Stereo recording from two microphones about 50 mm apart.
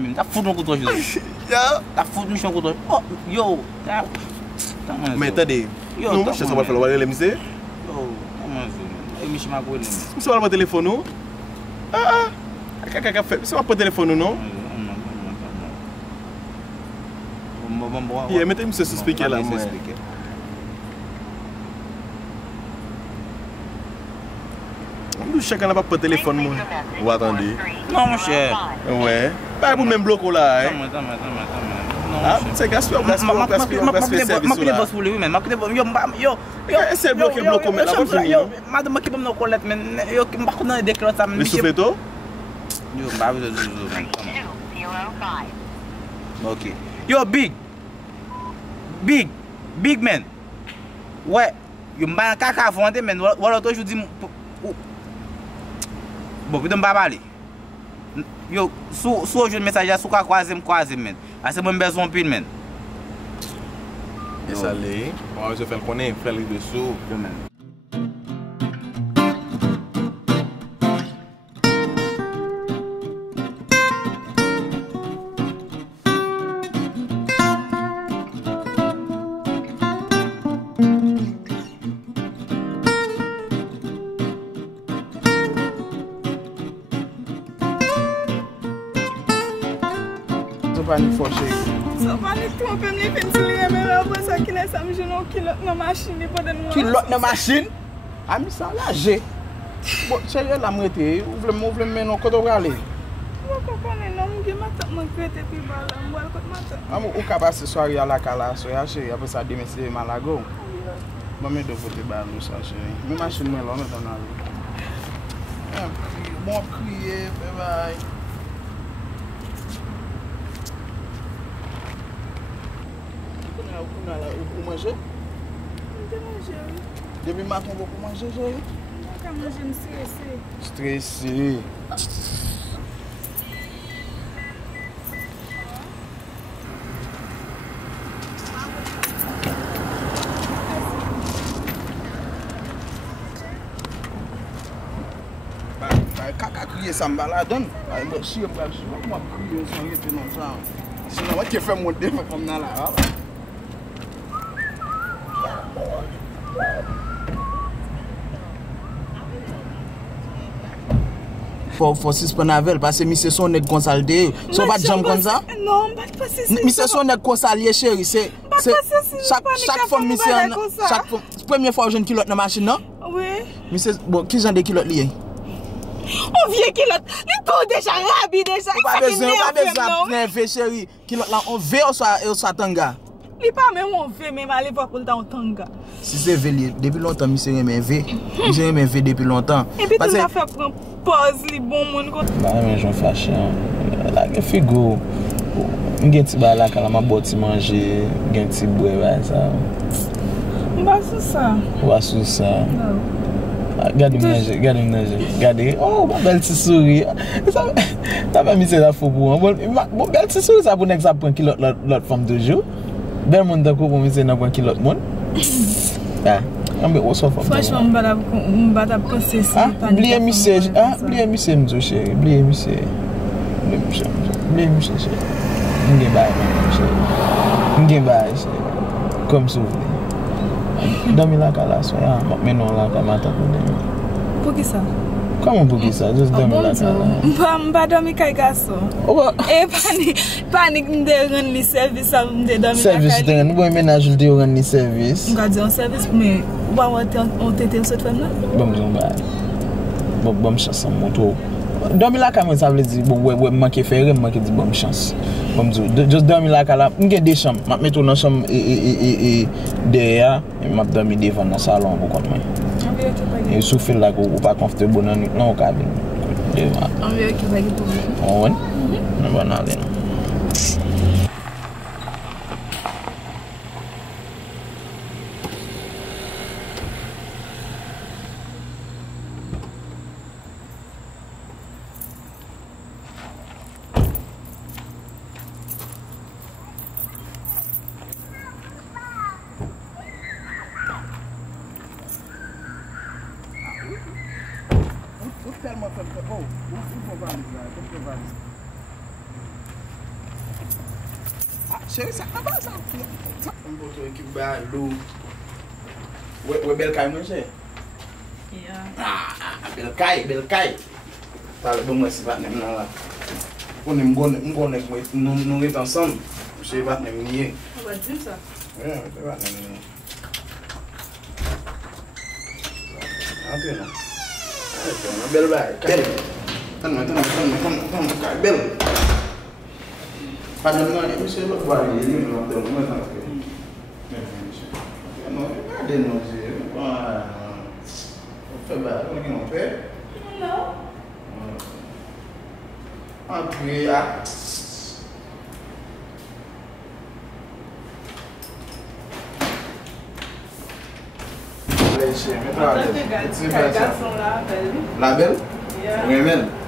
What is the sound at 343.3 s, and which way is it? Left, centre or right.
Speech, centre.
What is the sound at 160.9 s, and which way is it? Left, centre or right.
Vehicle, centre.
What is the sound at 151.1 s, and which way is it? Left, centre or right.
Speech, centre.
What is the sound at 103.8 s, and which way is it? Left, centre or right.
Speech, centre.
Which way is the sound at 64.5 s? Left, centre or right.
Centre.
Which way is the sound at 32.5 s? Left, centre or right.
Centre.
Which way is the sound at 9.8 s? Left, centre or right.
Centre.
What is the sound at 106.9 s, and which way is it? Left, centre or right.
Speech, centre.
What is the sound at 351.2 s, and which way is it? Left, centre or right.
Speech, centre.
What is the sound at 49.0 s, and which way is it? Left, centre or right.
Speech, centre.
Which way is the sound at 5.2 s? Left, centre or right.
Centre.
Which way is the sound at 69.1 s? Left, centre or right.
Centre.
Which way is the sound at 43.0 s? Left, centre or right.
Centre.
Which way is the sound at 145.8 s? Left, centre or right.
Centre.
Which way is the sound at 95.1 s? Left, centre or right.
Centre.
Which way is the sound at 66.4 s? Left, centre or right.
Right.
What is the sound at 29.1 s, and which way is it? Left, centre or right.
Speech, centre.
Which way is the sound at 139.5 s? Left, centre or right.
Right.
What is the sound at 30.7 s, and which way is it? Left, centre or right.
Speech, centre.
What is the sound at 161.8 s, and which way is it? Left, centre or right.
Speech, centre.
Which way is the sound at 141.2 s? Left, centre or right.
Centre.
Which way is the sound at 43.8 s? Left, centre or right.
Centre.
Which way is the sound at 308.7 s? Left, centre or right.
Centre.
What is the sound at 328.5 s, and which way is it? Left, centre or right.
Door, centre.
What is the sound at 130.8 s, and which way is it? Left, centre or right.
Speech, centre.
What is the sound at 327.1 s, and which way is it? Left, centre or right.
Speech, centre.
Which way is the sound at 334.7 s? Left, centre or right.
Centre.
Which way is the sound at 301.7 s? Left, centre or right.
Centre.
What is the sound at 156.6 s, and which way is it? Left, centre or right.
Whistling, centre.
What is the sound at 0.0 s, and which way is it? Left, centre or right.
Speech, centre.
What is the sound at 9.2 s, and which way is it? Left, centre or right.
Speech, centre.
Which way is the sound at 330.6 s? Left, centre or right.
Centre.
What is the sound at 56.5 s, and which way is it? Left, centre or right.
Speech, centre.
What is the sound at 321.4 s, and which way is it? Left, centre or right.
Sliding door, centre.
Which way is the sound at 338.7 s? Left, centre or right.
Centre.